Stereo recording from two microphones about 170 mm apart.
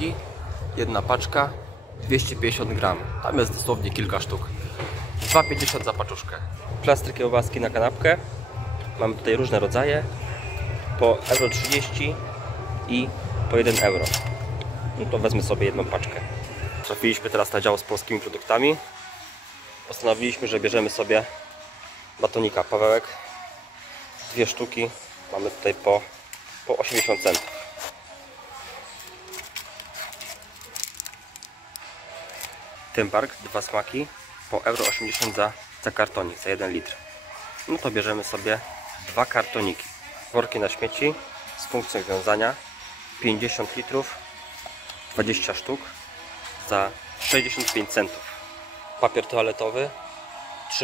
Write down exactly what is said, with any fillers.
jedna paczka, dwieście pięćdziesiąt gram. Tam jest dosłownie kilka sztuk. dwa pięćdziesiąt za paczuszkę. Plastry kiełbaski na kanapkę. Mamy tutaj różne rodzaje. Po euro trzydzieści i po jeden euro. No to wezmę sobie jedną paczkę. Trafiliśmy teraz na dział z polskimi produktami. Postanowiliśmy, że bierzemy sobie batonika Pawełek. Dwie sztuki. Mamy tutaj po, po osiemdziesiąt centów. Tymbark, dwa smaki po euro osiemdziesiąt za, za kartonik, za jeden litr. No to bierzemy sobie dwa kartoniki. Worki na śmieci z funkcją wiązania, pięćdziesiąt litrów, dwadzieścia sztuk za sześćdziesiąt pięć centów. Papier toaletowy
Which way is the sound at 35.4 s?
10° left (ahead or behind).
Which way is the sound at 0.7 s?
20° left (ahead or behind).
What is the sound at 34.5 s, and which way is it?
Speech, centre (ahead or behind).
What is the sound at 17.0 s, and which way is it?
Speech, 10° left (ahead or behind).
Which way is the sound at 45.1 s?
15° left (ahead or behind).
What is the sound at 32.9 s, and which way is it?
Speech, 5° left (ahead or behind).